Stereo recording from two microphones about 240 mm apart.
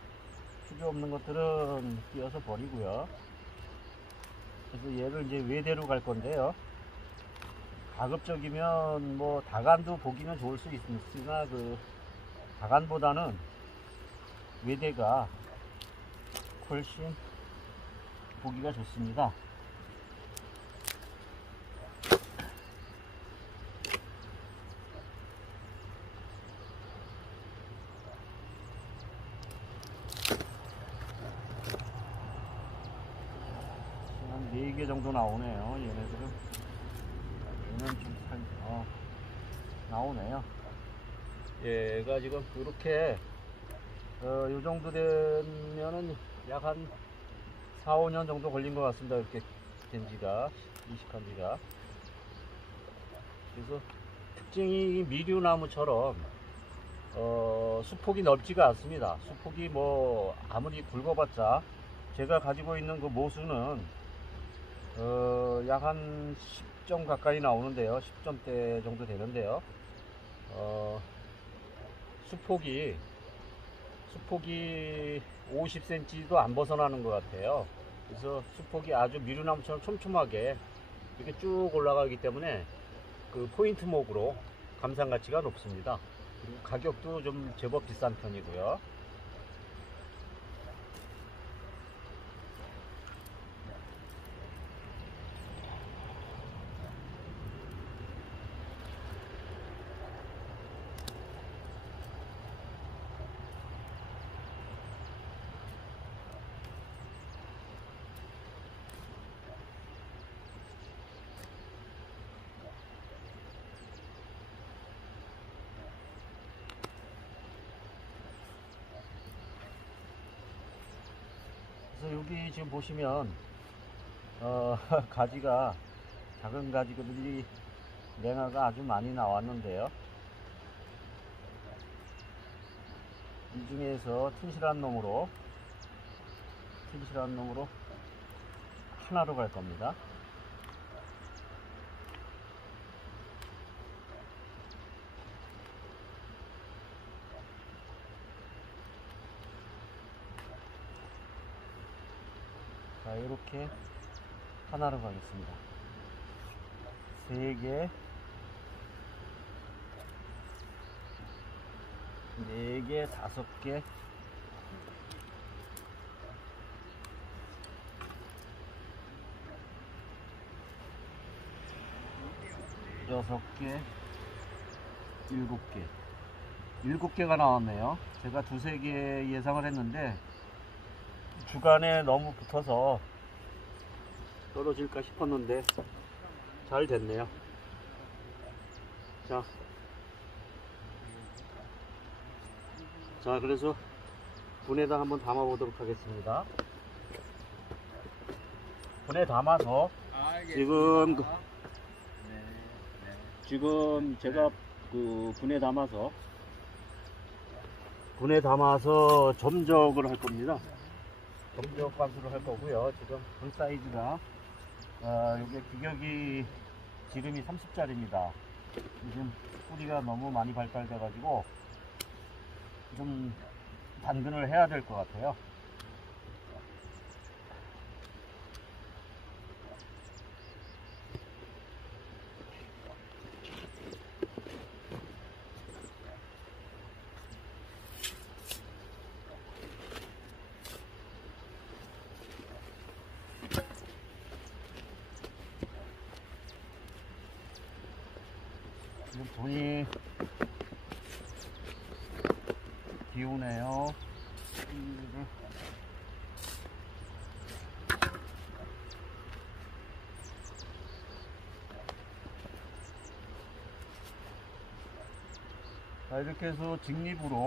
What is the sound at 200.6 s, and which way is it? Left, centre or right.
Speech, centre.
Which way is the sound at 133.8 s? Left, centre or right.
Centre.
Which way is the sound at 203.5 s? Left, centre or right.
Centre.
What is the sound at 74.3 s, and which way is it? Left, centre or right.
Speech, centre.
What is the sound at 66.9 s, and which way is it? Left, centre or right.
Speech, centre.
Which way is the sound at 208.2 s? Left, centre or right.
Centre.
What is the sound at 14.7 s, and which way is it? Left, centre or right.
Speech, centre.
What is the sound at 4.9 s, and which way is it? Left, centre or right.
Speech, centre.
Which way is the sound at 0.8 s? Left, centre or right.
Centre.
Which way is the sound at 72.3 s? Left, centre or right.
Centre.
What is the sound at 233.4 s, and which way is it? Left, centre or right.
Vehicle, centre.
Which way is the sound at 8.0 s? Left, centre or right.
Centre.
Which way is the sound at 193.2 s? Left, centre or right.
Centre.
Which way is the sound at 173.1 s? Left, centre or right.
Centre.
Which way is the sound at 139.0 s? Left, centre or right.
Centre.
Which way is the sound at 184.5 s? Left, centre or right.
Centre.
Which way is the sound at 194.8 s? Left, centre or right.
Centre.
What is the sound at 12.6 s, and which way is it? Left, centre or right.
Speech, centre.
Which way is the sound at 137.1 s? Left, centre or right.
Centre.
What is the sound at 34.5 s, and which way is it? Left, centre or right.
Vehicle, centre.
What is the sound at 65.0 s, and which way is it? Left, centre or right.
Speech, centre.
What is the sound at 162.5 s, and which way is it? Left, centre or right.
Speech, centre.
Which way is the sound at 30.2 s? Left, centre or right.
Centre.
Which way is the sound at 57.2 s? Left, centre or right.
Centre.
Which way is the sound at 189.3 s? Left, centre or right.
Centre.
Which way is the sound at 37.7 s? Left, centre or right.
Centre.